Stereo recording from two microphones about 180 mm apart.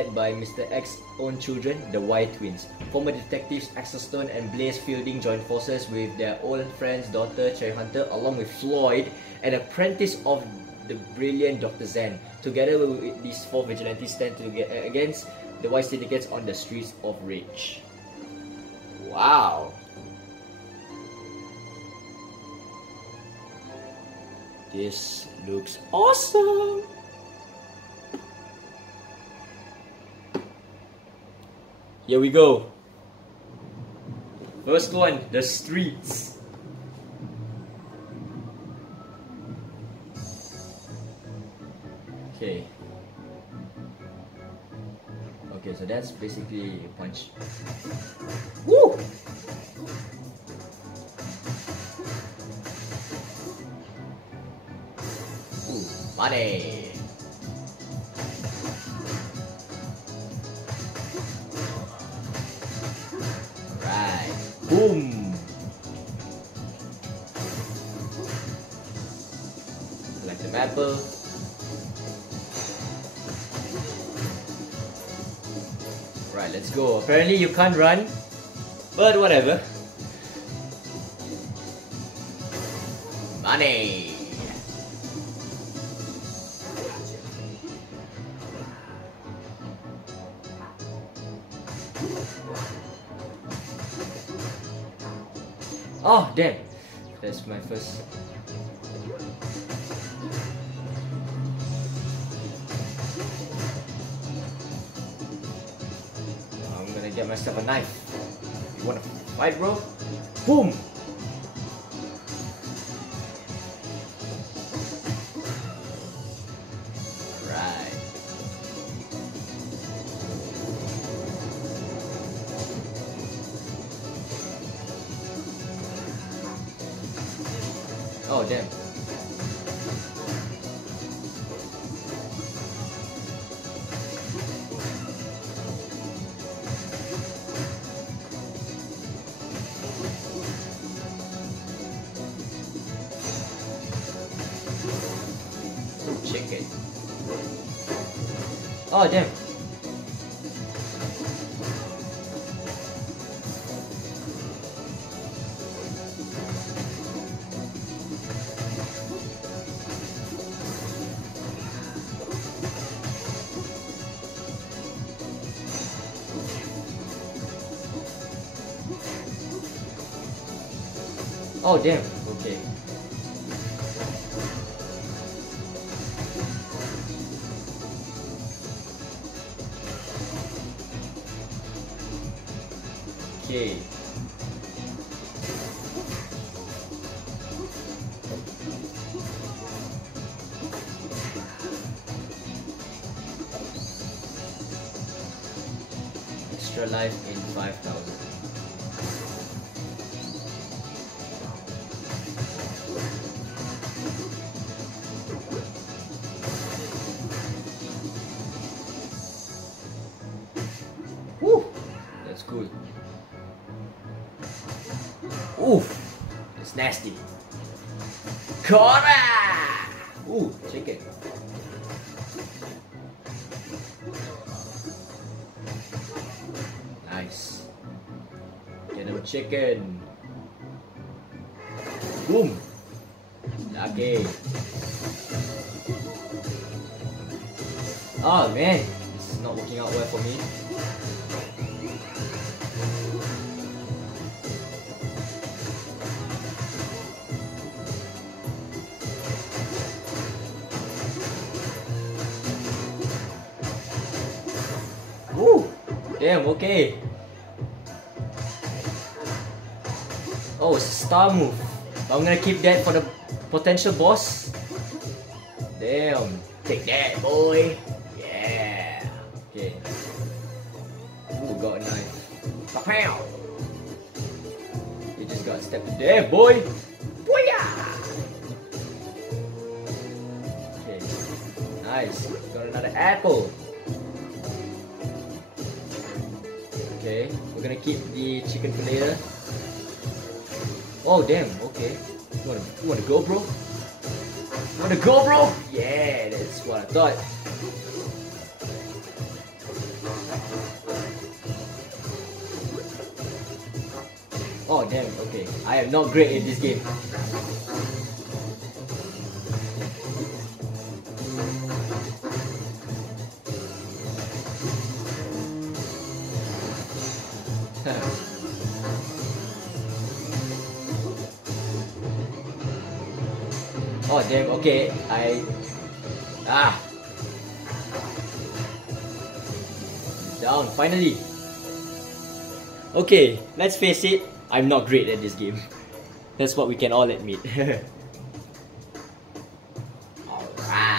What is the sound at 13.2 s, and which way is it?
Speech, 50° right (ahead or behind).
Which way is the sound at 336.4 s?
30° right (ahead or behind).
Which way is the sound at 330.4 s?
65° right (ahead or behind).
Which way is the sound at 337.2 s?
55° right (ahead or behind).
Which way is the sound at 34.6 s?
60° right (ahead or behind).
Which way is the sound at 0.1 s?
65° right (ahead or behind).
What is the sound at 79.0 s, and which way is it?
Speech, 40° right (ahead or behind).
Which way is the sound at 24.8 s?
35° right (ahead or behind).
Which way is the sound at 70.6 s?
70° right (ahead or behind).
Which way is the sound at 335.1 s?
65° right (ahead or behind).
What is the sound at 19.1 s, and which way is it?
Speech, 35° right (ahead or behind).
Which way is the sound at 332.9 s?
50° right (ahead or behind).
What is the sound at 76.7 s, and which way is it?
Speech, 70° right (ahead or behind).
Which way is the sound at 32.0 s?
30° right (ahead or behind).